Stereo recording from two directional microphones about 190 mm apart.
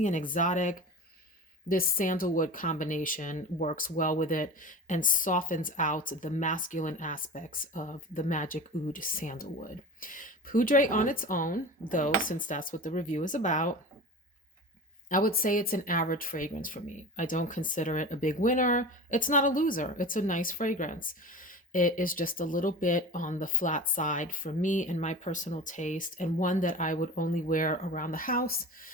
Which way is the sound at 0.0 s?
40° left (ahead or behind).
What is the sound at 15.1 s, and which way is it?
Speech, 50° left (ahead or behind).